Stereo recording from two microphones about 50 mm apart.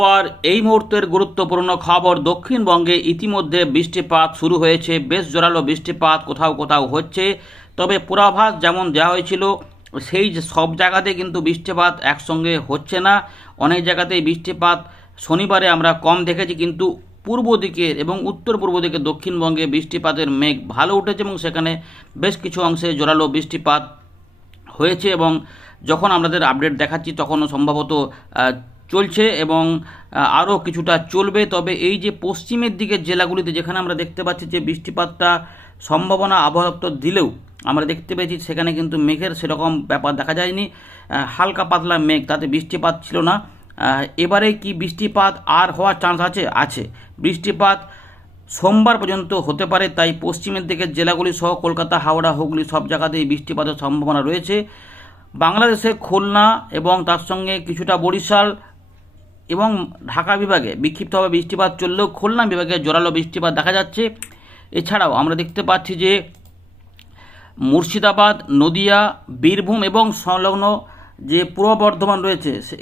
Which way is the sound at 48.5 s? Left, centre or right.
Left.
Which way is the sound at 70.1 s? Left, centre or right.
Left.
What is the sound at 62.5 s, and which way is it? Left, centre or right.
Speech, centre.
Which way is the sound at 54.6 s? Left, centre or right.
Left.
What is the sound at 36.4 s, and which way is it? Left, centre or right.
A man's voice, left.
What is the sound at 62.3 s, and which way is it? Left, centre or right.
Speech, left.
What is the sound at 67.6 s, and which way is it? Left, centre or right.
Speech, left.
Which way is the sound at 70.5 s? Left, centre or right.
Left.